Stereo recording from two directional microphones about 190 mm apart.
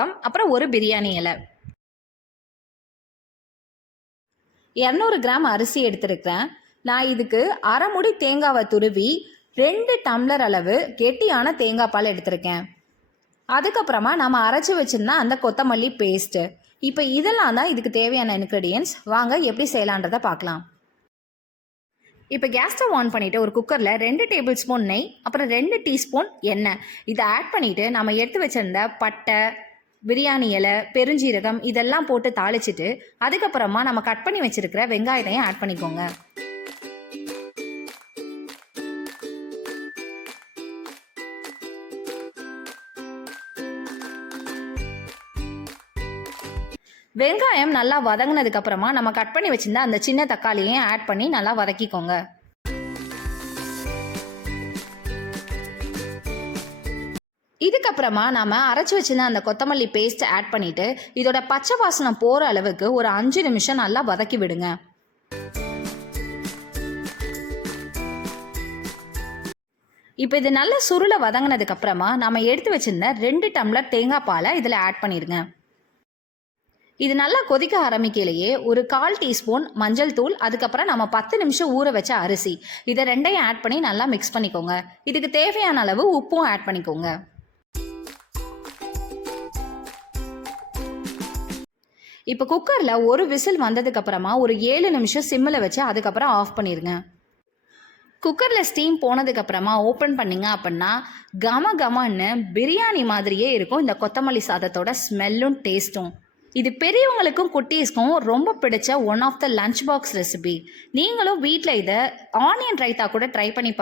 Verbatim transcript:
அப்புறம் ஒரு பிரியாணி இலை, இரநூறு கிராம் அரிசி எடுத்துருக்கிறேன். நான் இதுக்கு அரை முடி தேங்காவை துருவி ரெண்டு டம்ளர் அளவு கெட்டியான தேங்காய் பால் எடுத்திருக்கேன். அதுக்கப்புறமா நம்ம அரைச்சி வச்சுருந்தா அந்த கொத்தமல்லி பேஸ்ட்டு. இப்போ இதெல்லாம் தான் இதுக்கு தேவையான இன்க்ரீடியன்ட்ஸ். வாங்க எப்படி செய்யலான்றதை பார்க்கலாம். இப்போ கேஸ் ஸ்டவ் ஆன் பண்ணிவிட்டு ஒரு குக்கரில் ரெண்டு டேபிள் ஸ்பூன் நெய், அப்புறம் ரெண்டு டீஸ்பூன் எண்ணெய் இதை ஆட் பண்ணிவிட்டு நம்ம எடுத்து வச்சுருந்த பட்டை, பிரியாணி இலை, பெருஞ்சீரகம் இதெல்லாம் போட்டு தாளிச்சிட்டு அதுக்கப்புறமா நம்ம கட் பண்ணி வச்சுருக்கிற வெங்காயத்தையும் ஆட் பண்ணிக்கோங்க. வெங்காயம் நல்லா வதங்கினதுக்கு அப்புறமா நம்ம கட் பண்ணி வச்சிருந்த அந்த சின்ன தக்காளியையும் ஆட் பண்ணி நல்லா வதக்கிக்கோங்க. இதுக்கப்புறமா நம்ம அரைச்சி வச்சிருந்த அந்த கொத்தமல்லி பேஸ்ட் ஆட் பண்ணிட்டு இதோட பச்சை வாசனை போற அளவுக்கு ஒரு அஞ்சு நிமிஷம் நல்லா வதக்கி விடுங்க. இப்போ இது நல்ல சுருளை வதங்கினதுக்கு அப்புறமா நம்ம எடுத்து வச்சிருந்த ரெண்டு டம்ளர் தேங்காய் பாலை இதில் ஆட் பண்ணிடுங்க. இது நல்லா கொதிக்க ஆரம்பிக்கலையே ஒரு கால் டீஸ்பூன் மஞ்சள் தூள், அதுக்கப்புறம் நம்ம பத்து நிமிஷம் ஊற வச்ச அரிசி இதை ரெண்டையும் ஆட் பண்ணி நல்லா மிக்ஸ் பண்ணிக்கோங்க. இதுக்கு தேவையான அளவு உப்பும் ஆட் பண்ணிக்கோங்க. இப்போ குக்கரில் ஒரு விசில் வந்ததுக்கு அப்புறமா ஒரு ஏழு நிமிஷம் சிம்மில் வச்சு அதுக்கப்புறம் ஆஃப் பண்ணிடுங்க. குக்கரில் ஸ்டீம் போனதுக்கப்புறமா ஓப்பன் பண்ணிங்க அப்படின்னா கம கமன்னு பிரியாணி மாதிரியே இருக்கும் இந்த கொத்தமல்லி சாதத்தோட ஸ்மெல்லும் டேஸ்ட்டும். இது பெரியவங்களுக்கும் குட்டீஸ்க்கும் ரொம்ப பிடிச்ச one of the lunch box recipe. நீங்களும் வீட்டில் இதை ஆனியன் ரைத்தா கூட ட்ரை பண்ணி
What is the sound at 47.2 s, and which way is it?
A woman's voice, 25° left (ahead or behind).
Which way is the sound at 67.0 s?
Centre (ahead or behind).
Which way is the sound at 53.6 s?
Centre (ahead or behind).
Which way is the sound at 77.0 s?
20° left (ahead or behind).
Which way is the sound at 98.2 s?
20° left (ahead or behind).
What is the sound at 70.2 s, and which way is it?
A woman's voice, 25° left (ahead or behind).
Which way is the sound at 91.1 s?
Centre (ahead or behind).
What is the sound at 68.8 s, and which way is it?
Music, centre (ahead or behind).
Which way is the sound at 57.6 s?
25° left (ahead or behind).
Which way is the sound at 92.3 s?
20° left (ahead or behind).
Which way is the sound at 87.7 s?
Centre (ahead or behind).